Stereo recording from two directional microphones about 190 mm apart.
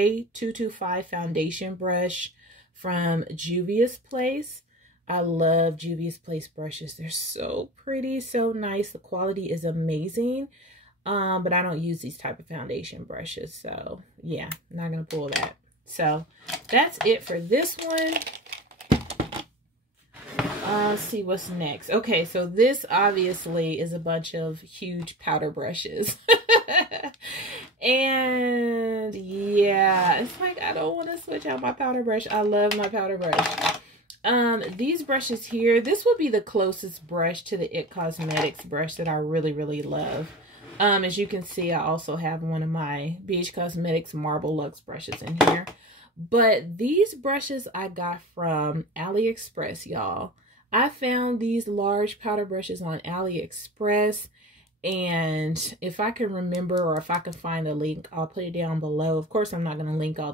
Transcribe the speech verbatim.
A two two five foundation brush from Juvia's Place. I love Juvia's Place brushes. They're so pretty, so nice. The quality is amazing. Um, but I don't use these type of foundation brushes. So yeah, I'm not going to pull that. So that's it for this one. Uh, let's see what's next. Okay, so this obviously is a bunch of huge powder brushes. And yeah, it's like I don't want to switch out my powder brush. I love my powder brush. Um, these brushes here, this will be the closest brush to the It Cosmetics brush that I really, really love. Um, as you can see, I also have one of my B H Cosmetics Marble Luxe brushes in here. But these brushes I got from AliExpress, y'all. I found these large powder brushes on AliExpress. And if I can remember, or if I can find a link, I'll put it down below. Of course, I'm not going to link all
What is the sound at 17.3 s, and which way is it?
Speech, 45° right (ahead or behind).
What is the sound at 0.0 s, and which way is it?
Speech, 45° right (ahead or behind).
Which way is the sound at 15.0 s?
Centre (ahead or behind).